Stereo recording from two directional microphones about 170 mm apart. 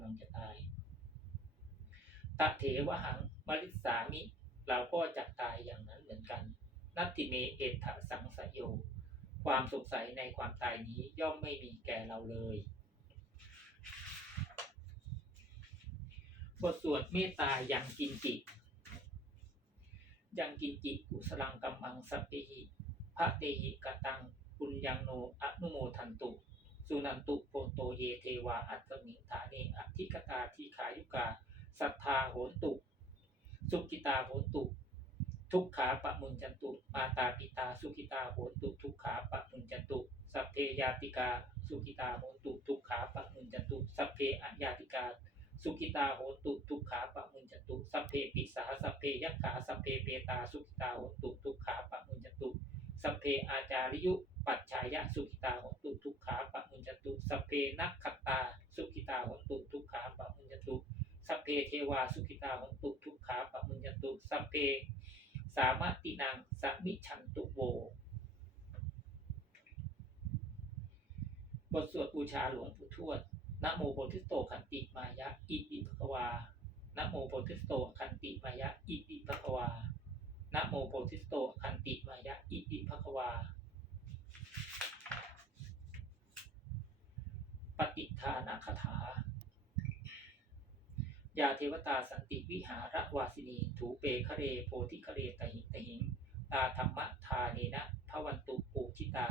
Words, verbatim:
กำลังจะตายตเถวหังมริสามิเราก็จะตายอย่างนั้นเหมือนกันนัตติเมเอถสังสโยความสงสัยในความตายนี้ย่อมไม่มีแก่เราเลยบทสวดเมตตายังกินจิยังกินจิกุสลังกัมมังสัพเพหิพระเตหิกตังปุญญังโนอนุโมทันตุสุนันตุโปโตเยเทวาอัตมิฐาเนอธิกตาทีขายุกาสัทธาโหนตุสุขิตาโหนตุทุกขาปะมุญจันตุมาตาปิตาสุขิตาโหนตุทุกขาปะมุญจันตุสัพเพยาติกาสุขิตาโหนตุทุกขาปะมุญจันตุสัพเพอัญญาติกาสุขิตาโหนตุทุกขาปะมุญจันตุสัพเพปิสาสัพเพยัคขาสัพเพเปตาสุขิตาโหนตุทุกขาปะมุญจันตุสัพเพอาจาริยุปัจฉายะสุขิตาโหนตุทุกขาปะมุญจันตุสัพเพนักขัตตาสุขิตาโหนตุทุกขาปะมุญจันตุสัพเพเทวาสุขิตาโหนตุทุกขาปะมุญจันตุสัพเพสามตินังสมิชันตุโวบทสวดบูชาหลวงปู่ทวดนะโมโพธิสโตขันติมายะอิติภควานะโมโพธิสโตขันติมายะอิติภควานะโมโพธิสโตขันติมายะอิติภควาปฏิทานะคถายาเทวตาสันติวิหารวาสินีถูเปคะเรโพธิคะเรตหิตหิงตาธรรมะทาเนนะภวันตุปูชิตา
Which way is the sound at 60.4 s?
10° right (ahead or behind).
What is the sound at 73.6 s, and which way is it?
Speech, 10° right (ahead or behind).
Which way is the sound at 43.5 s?
10° right (ahead or behind).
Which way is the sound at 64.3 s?
10° right (ahead or behind).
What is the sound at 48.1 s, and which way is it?
Speech, 10° right (ahead or behind).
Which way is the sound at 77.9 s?
10° right (ahead or behind).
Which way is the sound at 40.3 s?
10° right (ahead or behind).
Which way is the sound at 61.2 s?
10° right (ahead or behind).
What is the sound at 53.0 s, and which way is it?
A man's voice, 10° right (ahead or behind).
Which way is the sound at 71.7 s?
10° right (ahead or behind).